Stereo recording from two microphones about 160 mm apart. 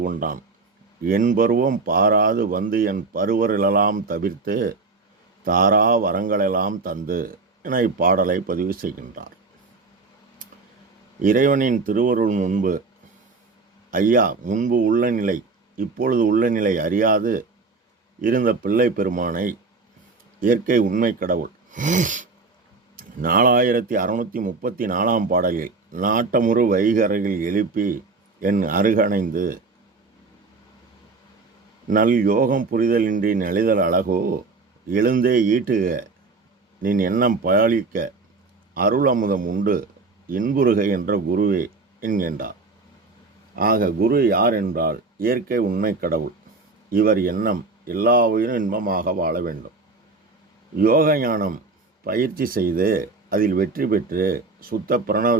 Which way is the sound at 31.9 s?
60° right (ahead or behind).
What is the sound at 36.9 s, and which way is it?
Speech, 60° right (ahead or behind).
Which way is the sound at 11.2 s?
55° right (ahead or behind).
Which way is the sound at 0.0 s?
60° right (ahead or behind).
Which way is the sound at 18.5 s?
60° right (ahead or behind).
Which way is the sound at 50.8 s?
65° right (ahead or behind).